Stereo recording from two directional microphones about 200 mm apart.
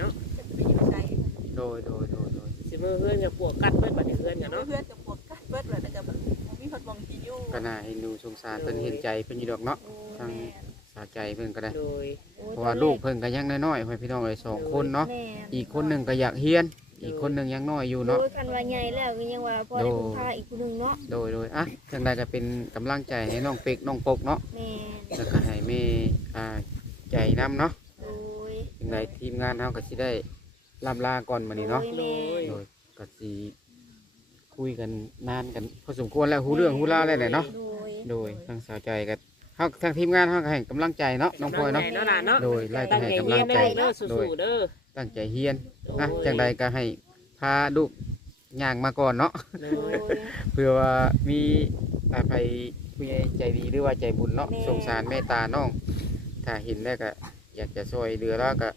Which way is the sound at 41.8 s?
55° left (ahead or behind).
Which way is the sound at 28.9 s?
10° left (ahead or behind).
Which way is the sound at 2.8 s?
55° left (ahead or behind).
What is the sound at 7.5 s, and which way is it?
Speech, 5° left (ahead or behind).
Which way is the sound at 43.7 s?
55° left (ahead or behind).